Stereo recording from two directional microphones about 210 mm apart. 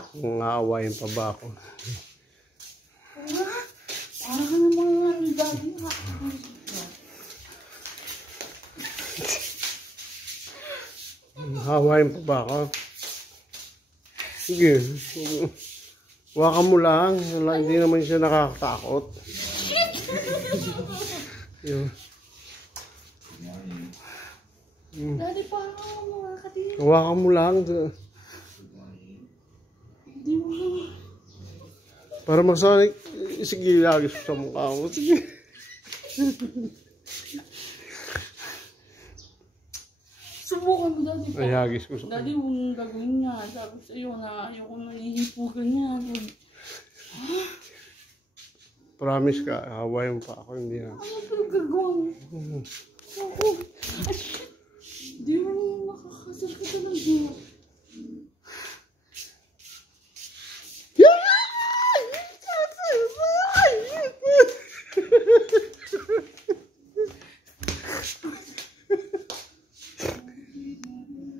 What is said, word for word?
Kung aawayin pa ba ako? Nga? Parang ka naman nga rin dati nga. Aawayin pa ba ako? Sige. Wakan mo lang. Hindi naman siya nakakatakot. Yun. Mm. Daddy, parang ako mga katira. Hawakan mo lang. Hindi mo lang. Para masanik. Sige, lagis sa mukha mo. Sige. Subukan mo, Daddy. Ay, hagis ko sa Daddy, huwag gagawin niya. Sabi ko sa iyo na ayoko nanihipugan niya. Promise ka, hawain mo pa ako. Hindi na. Ano pa yung gagawin? Ako. Ay, shit. Di mo makakasal kita ng buwan.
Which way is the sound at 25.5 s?
20° left (ahead or behind).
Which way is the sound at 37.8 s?
5° left (ahead or behind).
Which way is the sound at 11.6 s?
5° left (ahead or behind).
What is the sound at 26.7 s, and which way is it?
Speech, 10° left (ahead or behind).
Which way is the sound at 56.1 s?
25° left (ahead or behind).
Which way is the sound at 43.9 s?
25° left (ahead or behind).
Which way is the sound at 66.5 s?
20° right (ahead or behind).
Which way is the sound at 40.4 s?
15° left (ahead or behind).